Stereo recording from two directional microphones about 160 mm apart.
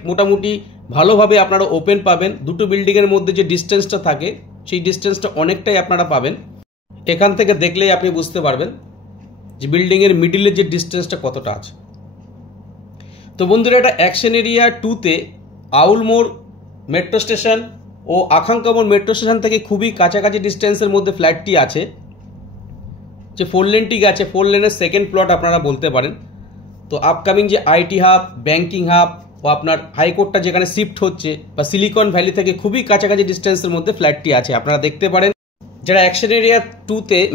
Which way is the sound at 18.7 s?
30° left (ahead or behind).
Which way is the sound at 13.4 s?
35° left (ahead or behind).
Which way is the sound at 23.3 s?
35° left (ahead or behind).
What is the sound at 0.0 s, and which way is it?
A man's voice, 35° left (ahead or behind).